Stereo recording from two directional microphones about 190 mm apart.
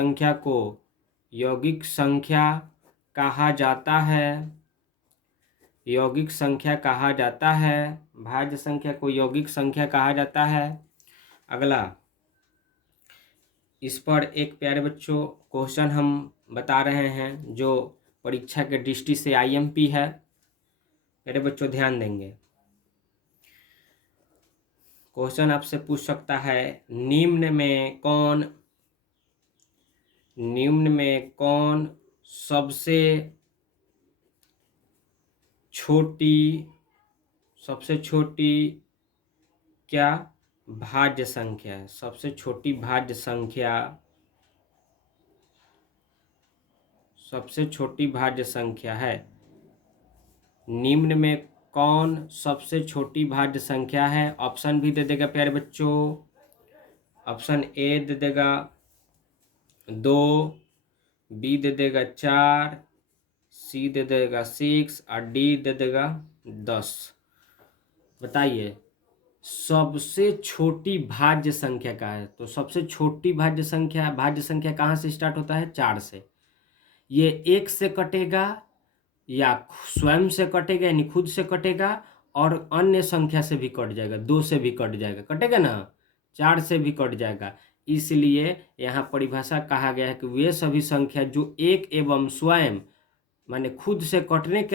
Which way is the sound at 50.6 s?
45° left (ahead or behind).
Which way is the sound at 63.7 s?
45° left (ahead or behind).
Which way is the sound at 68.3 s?
45° left (ahead or behind).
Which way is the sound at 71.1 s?
45° left (ahead or behind).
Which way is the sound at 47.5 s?
45° left (ahead or behind).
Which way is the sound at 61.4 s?
45° left (ahead or behind).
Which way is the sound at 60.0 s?
45° left (ahead or behind).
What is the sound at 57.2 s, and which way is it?
Speech, 50° left (ahead or behind).